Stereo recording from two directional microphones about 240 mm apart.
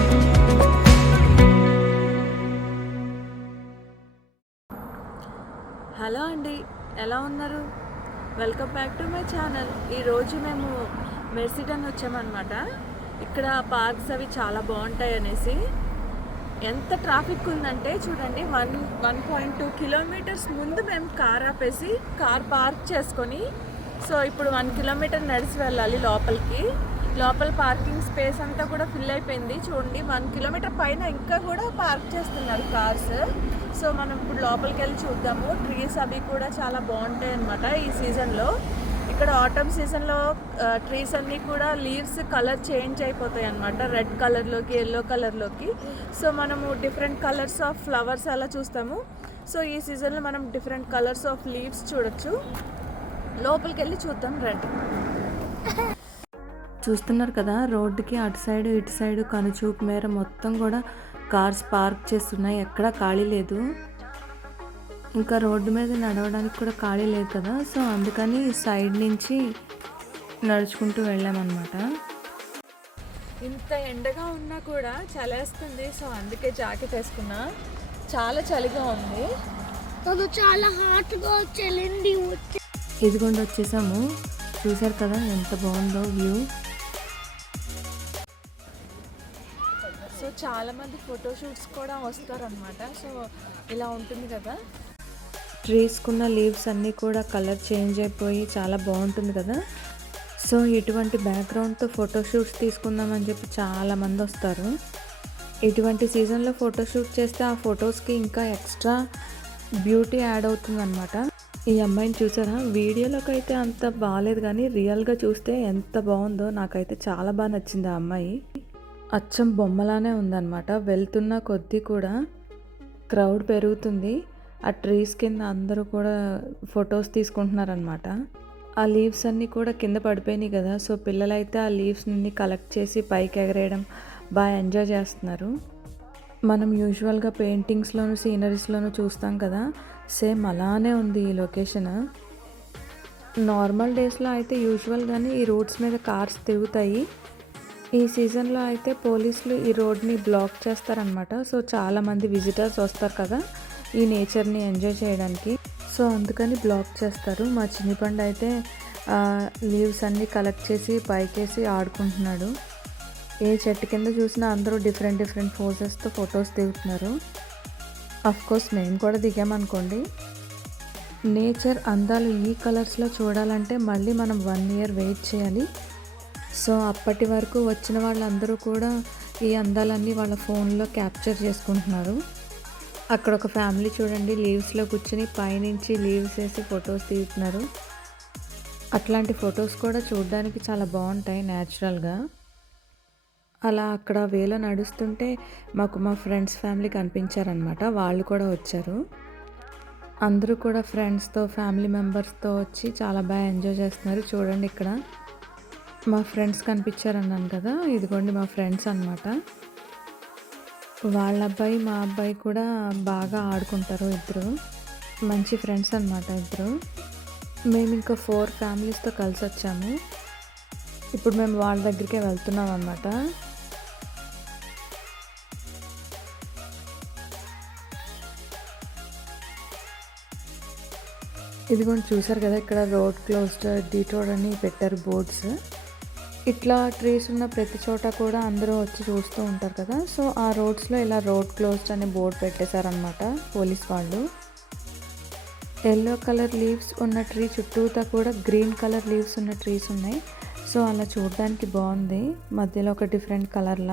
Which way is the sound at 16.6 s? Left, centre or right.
Centre.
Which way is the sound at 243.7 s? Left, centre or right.
Centre.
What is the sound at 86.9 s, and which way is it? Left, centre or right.
Music, centre.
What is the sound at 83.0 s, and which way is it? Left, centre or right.
Speech, centre.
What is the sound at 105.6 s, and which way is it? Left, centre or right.
Speech, centre.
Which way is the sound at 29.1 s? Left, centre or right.
Centre.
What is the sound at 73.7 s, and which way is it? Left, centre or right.
A woman's voice, centre.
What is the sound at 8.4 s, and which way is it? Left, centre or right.
Speech, centre.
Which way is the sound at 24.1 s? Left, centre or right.
Centre.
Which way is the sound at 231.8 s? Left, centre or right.
Centre.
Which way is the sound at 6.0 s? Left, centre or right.
Centre.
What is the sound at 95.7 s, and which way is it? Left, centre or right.
Speech, centre.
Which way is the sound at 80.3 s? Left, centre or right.
Left.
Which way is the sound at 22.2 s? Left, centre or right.
Centre.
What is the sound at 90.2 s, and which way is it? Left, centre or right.
Music, centre.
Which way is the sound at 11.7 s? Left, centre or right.
Centre.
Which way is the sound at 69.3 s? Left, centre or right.
Centre.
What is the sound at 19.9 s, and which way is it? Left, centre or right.
Speech, left.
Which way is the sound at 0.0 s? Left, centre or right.
Centre.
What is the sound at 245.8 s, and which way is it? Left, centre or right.
Speech, centre.